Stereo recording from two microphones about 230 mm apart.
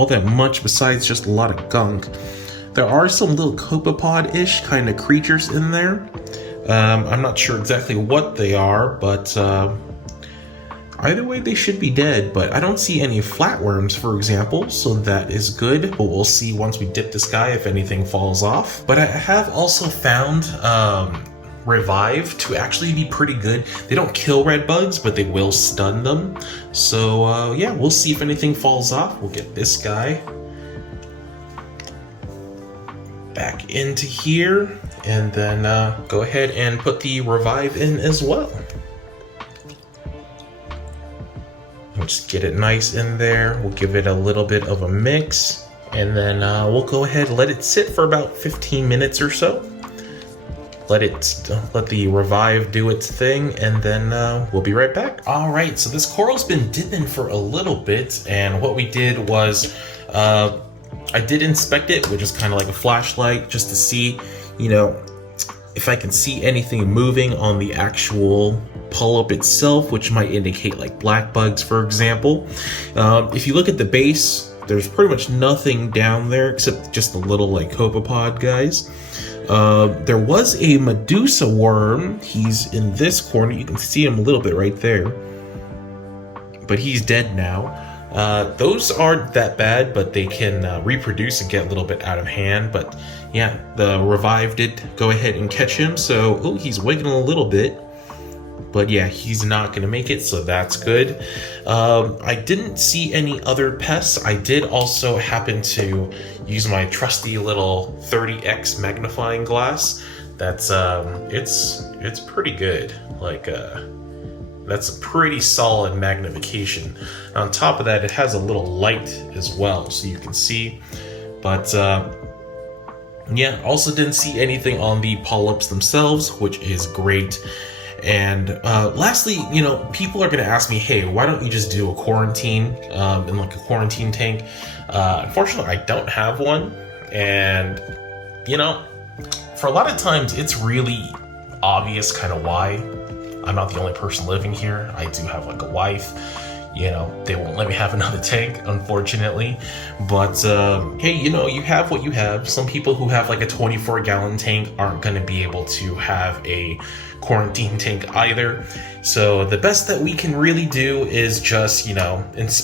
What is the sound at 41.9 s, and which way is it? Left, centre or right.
Speech, centre.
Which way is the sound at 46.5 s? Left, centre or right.
Centre.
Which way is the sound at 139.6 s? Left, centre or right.
Centre.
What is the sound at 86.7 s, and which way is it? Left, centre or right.
Speech, centre.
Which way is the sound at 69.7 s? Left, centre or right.
Centre.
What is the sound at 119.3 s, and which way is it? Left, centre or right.
Speech, centre.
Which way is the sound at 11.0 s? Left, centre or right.
Centre.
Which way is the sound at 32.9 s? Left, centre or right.
Centre.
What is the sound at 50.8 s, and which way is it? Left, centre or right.
Speech, centre.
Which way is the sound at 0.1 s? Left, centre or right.
Centre.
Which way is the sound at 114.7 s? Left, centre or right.
Centre.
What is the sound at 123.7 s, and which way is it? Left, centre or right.
Speech, centre.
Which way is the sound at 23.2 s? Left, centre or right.
Centre.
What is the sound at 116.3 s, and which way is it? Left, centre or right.
Speech, centre.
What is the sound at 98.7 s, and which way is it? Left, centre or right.
Speech, centre.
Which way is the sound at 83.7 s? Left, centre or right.
Centre.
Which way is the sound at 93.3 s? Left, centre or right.
Centre.